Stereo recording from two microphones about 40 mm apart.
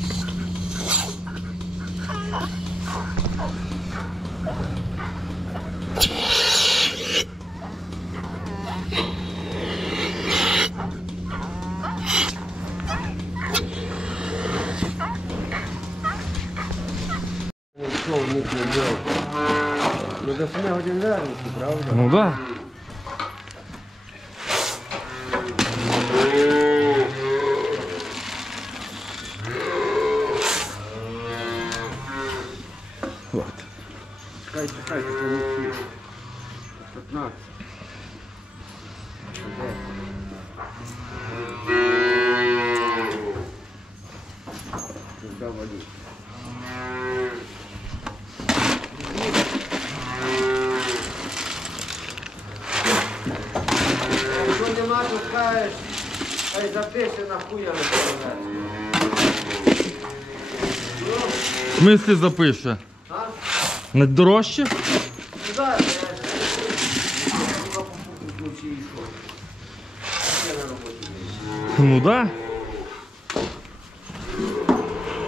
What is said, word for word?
Ну до семи годин реальности, правда? Ну да. Вот. Чекай, чекай, это не все. пятнадцать. Когда валю. Пускаешь, а из-за песни нахуя напоминать. В смысле запише? А? Не дорожче? Ну да, я ключи и шо. Я на работе. Ну да.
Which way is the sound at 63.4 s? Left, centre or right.
Centre.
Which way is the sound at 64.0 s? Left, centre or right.
Centre.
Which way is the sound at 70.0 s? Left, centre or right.
Right.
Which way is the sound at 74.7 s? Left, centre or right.
Centre.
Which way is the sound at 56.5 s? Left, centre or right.
Centre.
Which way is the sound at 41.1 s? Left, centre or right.
Centre.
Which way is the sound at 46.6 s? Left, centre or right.
Right.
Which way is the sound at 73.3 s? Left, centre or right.
Centre.